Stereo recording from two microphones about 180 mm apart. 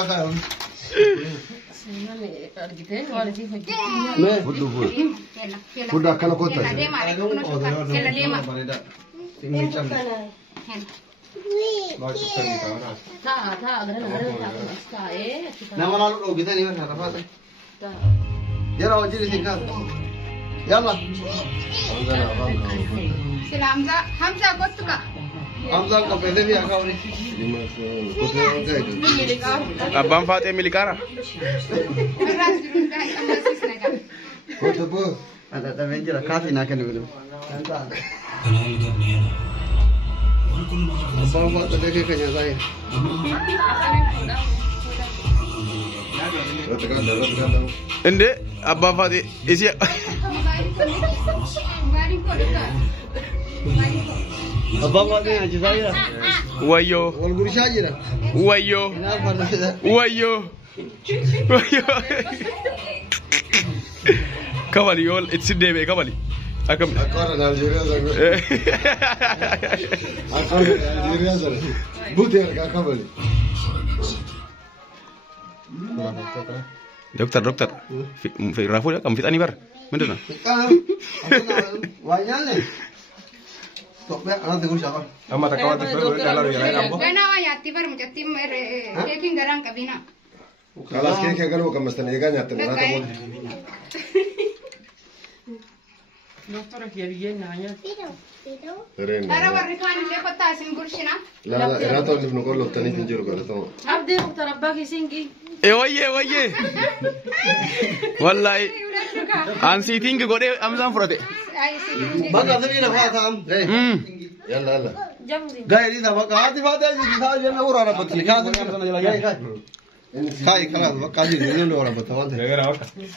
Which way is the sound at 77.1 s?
10° left (ahead or behind).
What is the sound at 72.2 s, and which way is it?
Speech, 45° right (ahead or behind).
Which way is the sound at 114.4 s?
55° right (ahead or behind).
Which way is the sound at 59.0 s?
35° right (ahead or behind).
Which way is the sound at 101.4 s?
60° right (ahead or behind).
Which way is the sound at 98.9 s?
55° right (ahead or behind).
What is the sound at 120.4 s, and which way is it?
A man's voice, 40° right (ahead or behind).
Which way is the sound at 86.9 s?
60° right (ahead or behind).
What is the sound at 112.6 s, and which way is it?
A man's voice, 50° right (ahead or behind).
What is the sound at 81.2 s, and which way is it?
A man's voice, 10° left (ahead or behind).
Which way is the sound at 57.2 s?
60° right (ahead or behind).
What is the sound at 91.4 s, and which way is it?
A man's voice, 60° right (ahead or behind).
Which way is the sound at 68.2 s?
10° left (ahead or behind).